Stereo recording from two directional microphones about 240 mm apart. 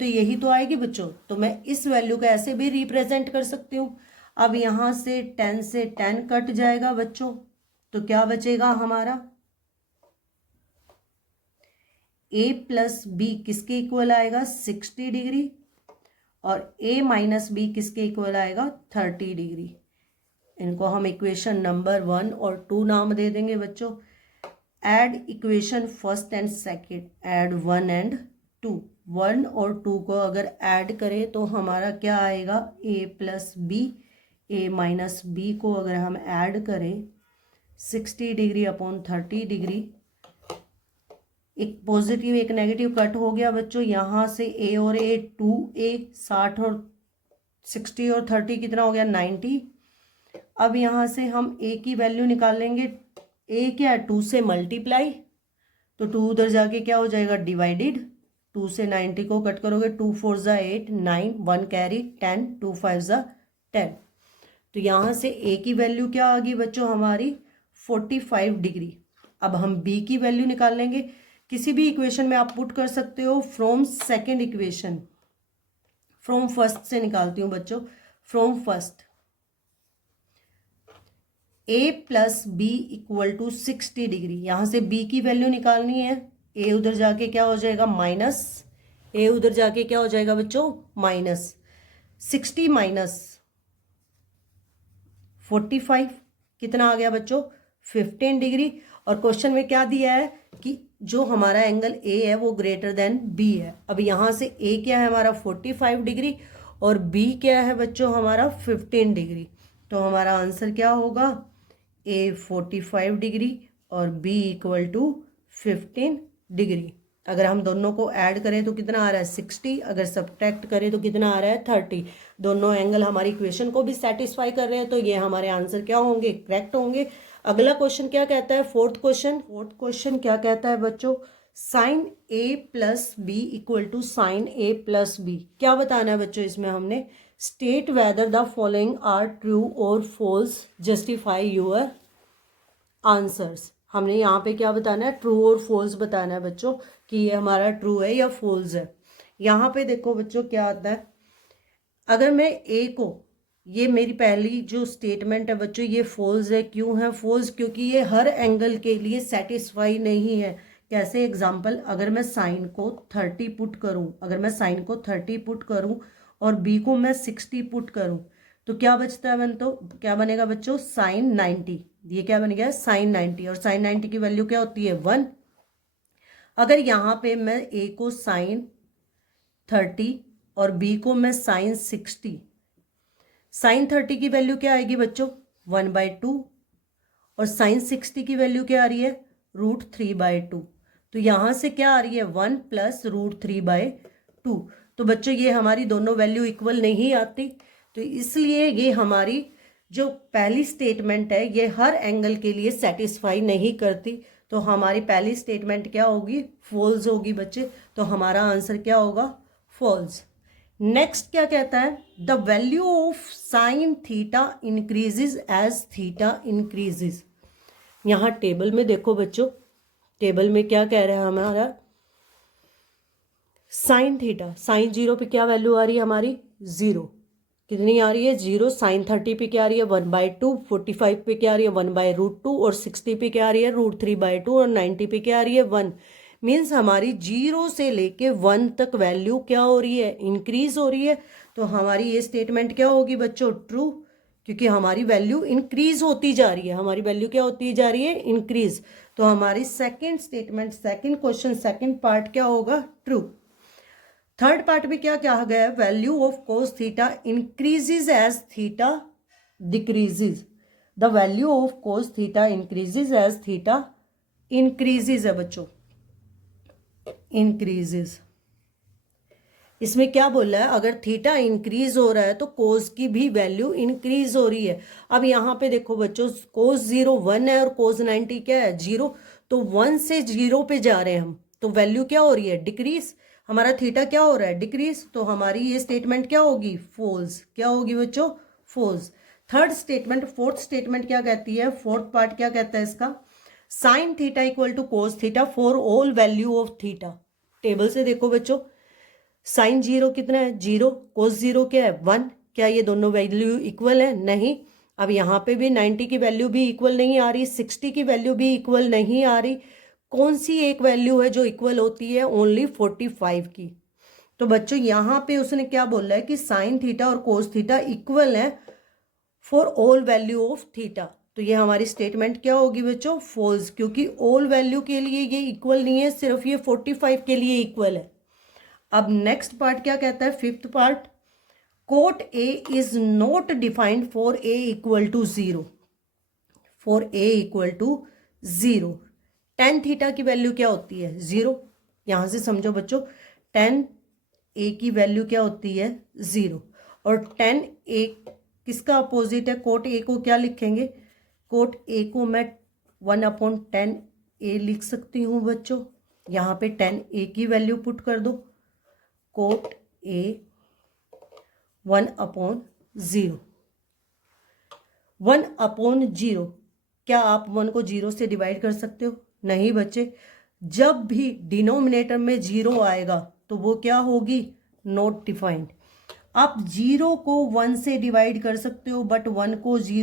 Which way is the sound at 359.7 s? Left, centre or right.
Right.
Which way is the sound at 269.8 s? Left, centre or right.
Right.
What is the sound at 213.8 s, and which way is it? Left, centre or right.
A woman's voice, right.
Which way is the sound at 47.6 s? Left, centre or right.
Right.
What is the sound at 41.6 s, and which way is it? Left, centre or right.
Speech, right.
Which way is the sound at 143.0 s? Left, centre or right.
Right.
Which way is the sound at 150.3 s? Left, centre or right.
Centre.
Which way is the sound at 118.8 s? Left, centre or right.
Right.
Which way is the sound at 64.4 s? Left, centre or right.
Right.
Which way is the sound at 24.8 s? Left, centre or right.
Right.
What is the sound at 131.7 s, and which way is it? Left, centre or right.
A woman's voice, right.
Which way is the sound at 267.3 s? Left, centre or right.
Right.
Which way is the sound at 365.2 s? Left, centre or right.
Right.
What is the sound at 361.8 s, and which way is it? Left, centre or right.
Speech, right.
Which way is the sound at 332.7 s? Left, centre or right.
Right.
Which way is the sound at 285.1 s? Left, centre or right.
Right.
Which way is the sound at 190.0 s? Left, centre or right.
Right.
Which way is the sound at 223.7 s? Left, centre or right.
Right.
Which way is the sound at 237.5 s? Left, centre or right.
Right.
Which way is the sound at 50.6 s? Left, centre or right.
Right.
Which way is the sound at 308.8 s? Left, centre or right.
Right.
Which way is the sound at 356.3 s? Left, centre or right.
Right.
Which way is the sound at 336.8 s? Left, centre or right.
Right.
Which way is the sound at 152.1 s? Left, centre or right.
Right.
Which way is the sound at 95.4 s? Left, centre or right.
Right.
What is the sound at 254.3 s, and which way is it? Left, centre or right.
A man's voice, right.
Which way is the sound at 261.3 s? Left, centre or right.
Centre.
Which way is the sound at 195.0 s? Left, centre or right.
Right.